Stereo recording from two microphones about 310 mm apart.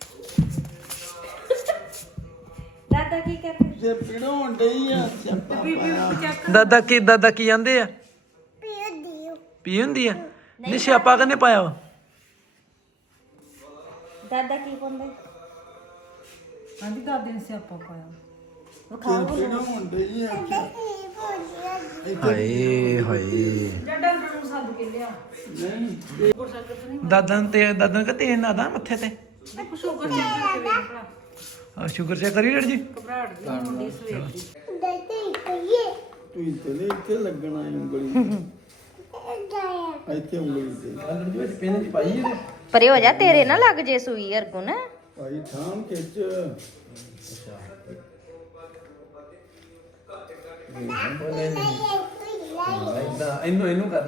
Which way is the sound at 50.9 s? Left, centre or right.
Centre.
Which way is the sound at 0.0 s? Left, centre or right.
Centre.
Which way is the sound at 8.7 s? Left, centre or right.
Centre.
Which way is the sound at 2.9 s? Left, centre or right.
Centre.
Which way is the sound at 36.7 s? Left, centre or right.
Centre.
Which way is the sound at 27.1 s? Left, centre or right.
Centre.